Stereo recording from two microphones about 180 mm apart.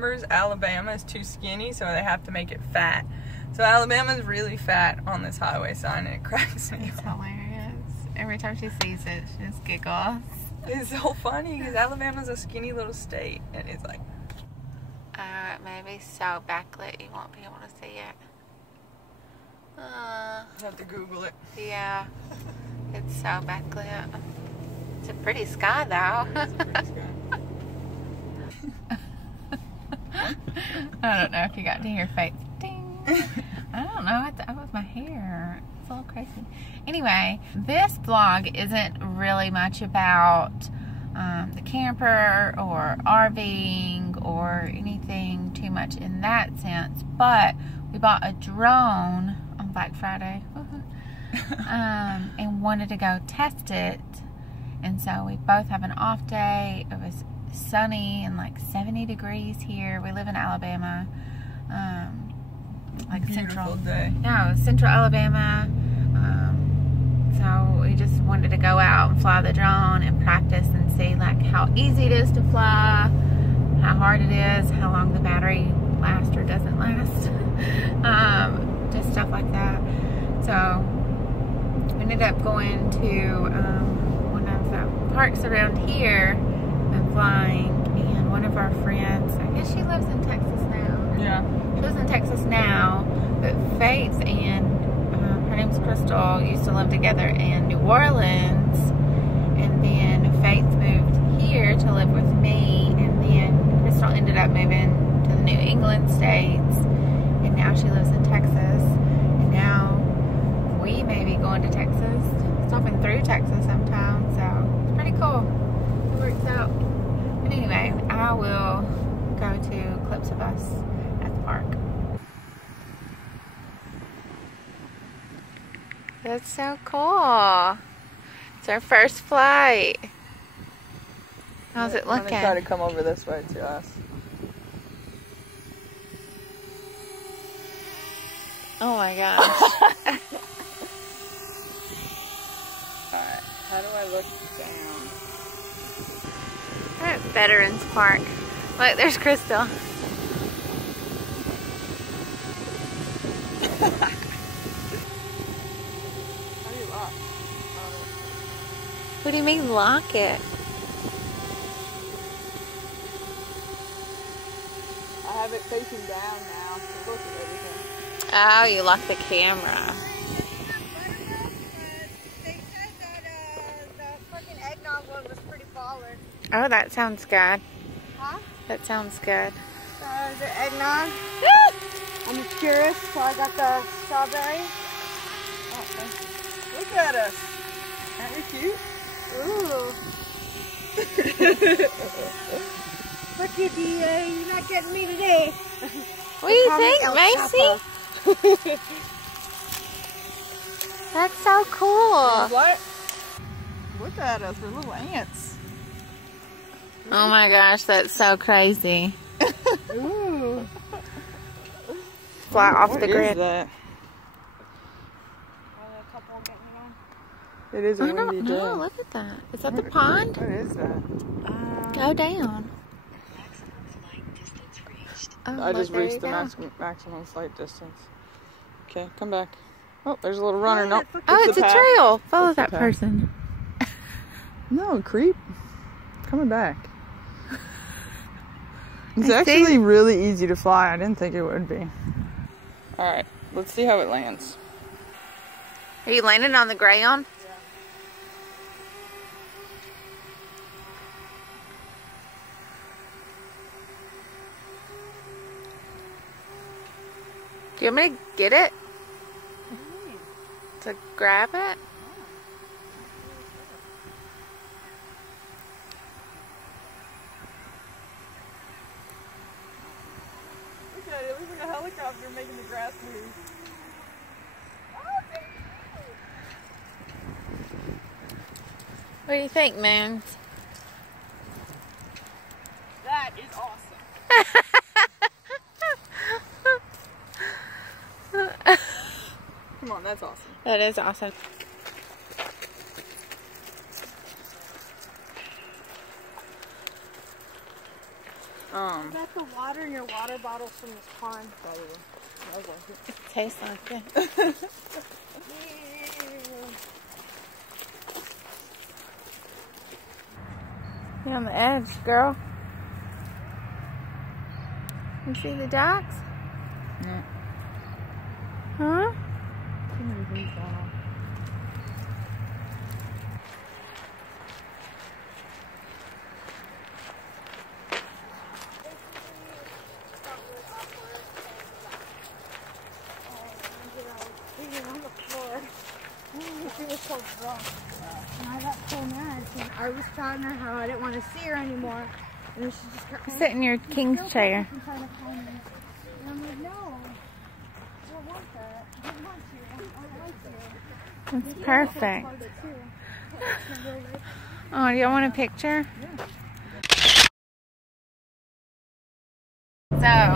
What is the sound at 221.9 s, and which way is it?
Speech, 25° left (ahead or behind).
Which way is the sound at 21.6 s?
Centre (ahead or behind).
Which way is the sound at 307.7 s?
25° left (ahead or behind).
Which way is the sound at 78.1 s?
10° right (ahead or behind).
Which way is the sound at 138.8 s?
40° left (ahead or behind).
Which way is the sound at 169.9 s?
20° left (ahead or behind).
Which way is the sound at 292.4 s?
10° left (ahead or behind).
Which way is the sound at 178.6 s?
25° left (ahead or behind).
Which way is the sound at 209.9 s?
25° left (ahead or behind).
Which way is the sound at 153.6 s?
60° left (ahead or behind).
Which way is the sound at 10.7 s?
25° left (ahead or behind).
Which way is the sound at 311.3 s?
15° left (ahead or behind).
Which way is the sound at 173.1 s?
50° right (ahead or behind).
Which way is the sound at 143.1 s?
65° right (ahead or behind).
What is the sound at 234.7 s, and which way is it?
Speech, 20° right (ahead or behind).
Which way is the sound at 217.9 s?
15° left (ahead or behind).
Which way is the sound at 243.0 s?
35° right (ahead or behind).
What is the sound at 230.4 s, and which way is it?
Speech, 20° right (ahead or behind).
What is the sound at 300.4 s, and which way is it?
Speech, 5° left (ahead or behind).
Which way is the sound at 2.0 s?
10° left (ahead or behind).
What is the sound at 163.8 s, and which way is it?
Vehicle, 25° right (ahead or behind).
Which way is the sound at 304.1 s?
60° left (ahead or behind).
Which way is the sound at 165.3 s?
15° left (ahead or behind).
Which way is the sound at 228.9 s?
35° right (ahead or behind).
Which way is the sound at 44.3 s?
10° right (ahead or behind).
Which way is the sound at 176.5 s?
20° left (ahead or behind).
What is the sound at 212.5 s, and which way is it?
Speech, 15° left (ahead or behind).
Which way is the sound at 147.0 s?
10° left (ahead or behind).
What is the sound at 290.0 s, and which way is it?
Speech, 30° left (ahead or behind).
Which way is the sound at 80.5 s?
10° right (ahead or behind).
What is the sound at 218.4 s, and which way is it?
Speech, 30° left (ahead or behind).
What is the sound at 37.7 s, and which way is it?
A woman's voice, 10° right (ahead or behind).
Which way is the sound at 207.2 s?
30° left (ahead or behind).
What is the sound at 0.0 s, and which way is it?
Speech, 20° left (ahead or behind).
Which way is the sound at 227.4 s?
25° right (ahead or behind).